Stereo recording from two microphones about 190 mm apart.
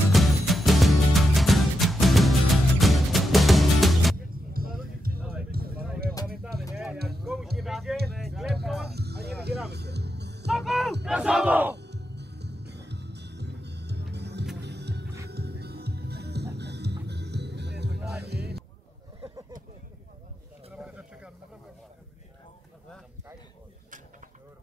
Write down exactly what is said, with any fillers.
Brawo!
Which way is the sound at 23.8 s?
45° right (ahead or behind).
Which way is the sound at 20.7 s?
5° right (ahead or behind).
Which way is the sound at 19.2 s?
20° right (ahead or behind).